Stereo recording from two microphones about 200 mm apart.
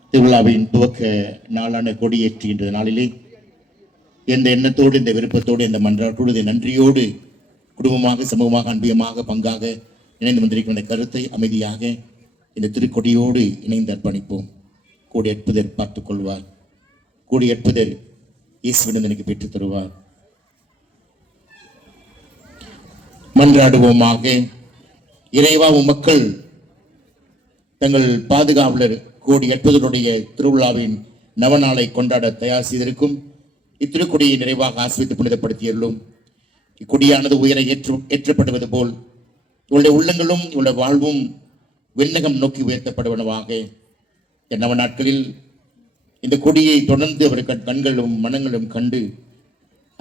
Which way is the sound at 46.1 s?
25° right (ahead or behind).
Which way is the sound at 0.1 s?
35° right (ahead or behind).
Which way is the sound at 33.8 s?
25° right (ahead or behind).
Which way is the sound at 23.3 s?
30° right (ahead or behind).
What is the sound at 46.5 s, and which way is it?
A man's voice, 25° right (ahead or behind).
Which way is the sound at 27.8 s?
25° right (ahead or behind).